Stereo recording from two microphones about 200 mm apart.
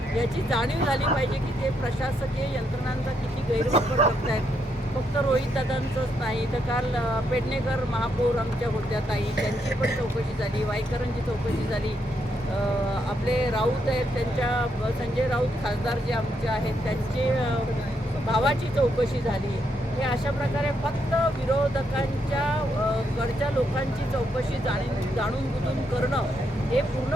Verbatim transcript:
याची जाणीव झाली पाहिजे की ते प्रशासकीय यंत्रणांचा किती गैरवापर करत आहेत. फक्त रोहितदादांचंच नाही तर काल पेडणेकर महापौर आमच्या होत्या ताई, त्यांची पण चौकशी झाली, वायकरांची चौकशी झाली, आपले राऊत आहेत त्यांच्या संजय राऊत खासदार जे आमचे आहेत त्यांचे भावाची चौकशी झाली. हे अशा प्रकारे फक्त विरोधकांच्या कडच्या लोकांची चौकशी जाणून जाणून बुजून करणं हे पूर्ण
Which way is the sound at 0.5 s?
Centre (ahead or behind).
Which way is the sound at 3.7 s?
35° right (ahead or behind).